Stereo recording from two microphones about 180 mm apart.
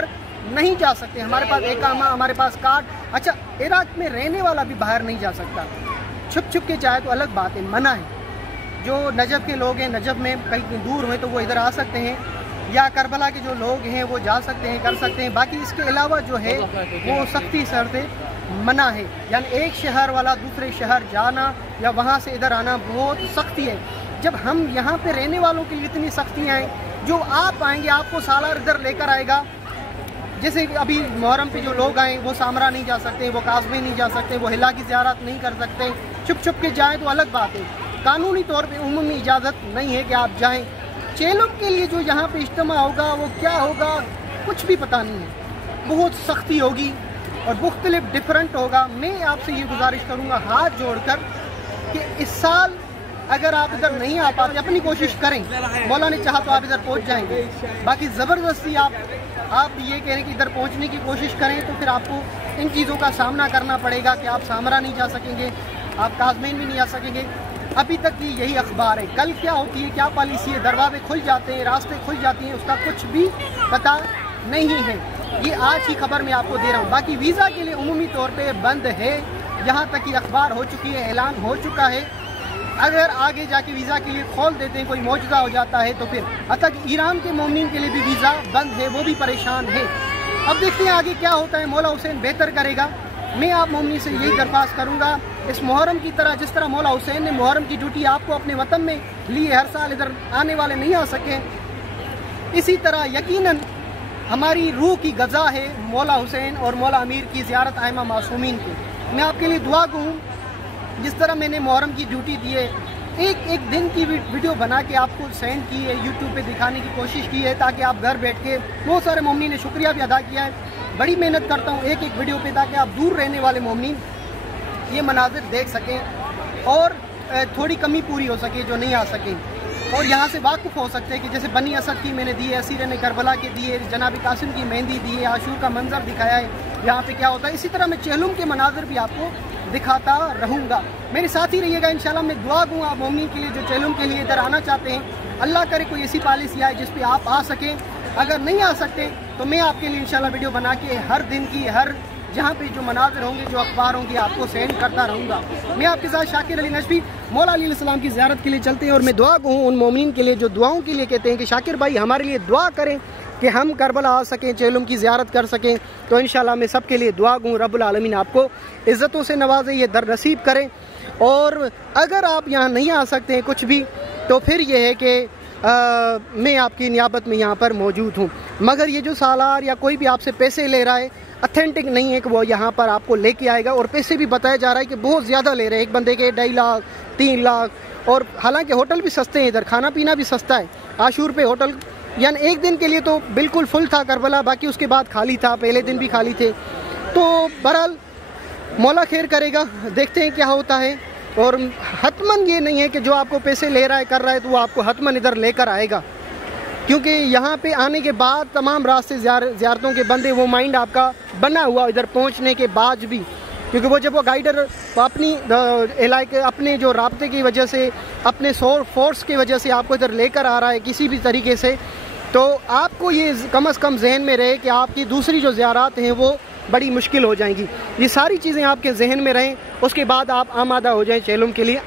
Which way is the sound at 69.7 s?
20° right (ahead or behind).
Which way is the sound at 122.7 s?
20° right (ahead or behind).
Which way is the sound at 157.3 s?
15° left (ahead or behind).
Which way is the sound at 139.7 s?
20° right (ahead or behind).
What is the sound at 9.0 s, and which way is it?
Speech, 15° right (ahead or behind).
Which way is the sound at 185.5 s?
20° right (ahead or behind).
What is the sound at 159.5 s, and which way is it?
Speech, 35° left (ahead or behind).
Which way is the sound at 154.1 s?
15° right (ahead or behind).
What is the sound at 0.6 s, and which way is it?
Speech, 15° right (ahead or behind).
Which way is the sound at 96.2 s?
25° right (ahead or behind).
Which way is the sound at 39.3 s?
20° right (ahead or behind).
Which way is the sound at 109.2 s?
20° right (ahead or behind).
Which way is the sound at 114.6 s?
20° right (ahead or behind).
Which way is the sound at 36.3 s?
20° right (ahead or behind).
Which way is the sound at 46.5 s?
30° right (ahead or behind).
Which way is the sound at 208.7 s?
25° right (ahead or behind).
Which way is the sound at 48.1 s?
20° right (ahead or behind).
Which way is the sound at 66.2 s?
20° right (ahead or behind).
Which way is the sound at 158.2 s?
50° left (ahead or behind).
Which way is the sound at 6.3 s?
15° right (ahead or behind).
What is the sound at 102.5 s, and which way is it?
Speech, 20° right (ahead or behind).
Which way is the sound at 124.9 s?
15° right (ahead or behind).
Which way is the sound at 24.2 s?
15° right (ahead or behind).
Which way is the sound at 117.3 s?
20° right (ahead or behind).